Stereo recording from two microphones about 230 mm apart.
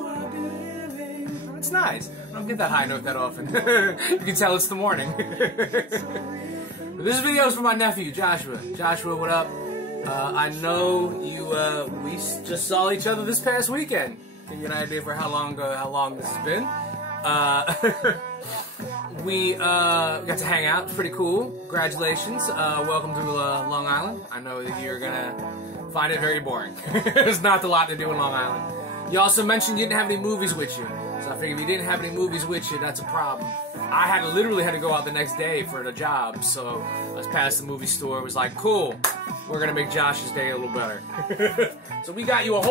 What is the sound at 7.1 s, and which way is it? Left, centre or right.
A man's voice, centre.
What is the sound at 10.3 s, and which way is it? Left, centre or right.
A man's voice, centre.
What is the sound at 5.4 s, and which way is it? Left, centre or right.
A man's voice, centre.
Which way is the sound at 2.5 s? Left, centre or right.
Centre.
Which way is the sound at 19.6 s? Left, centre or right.
Centre.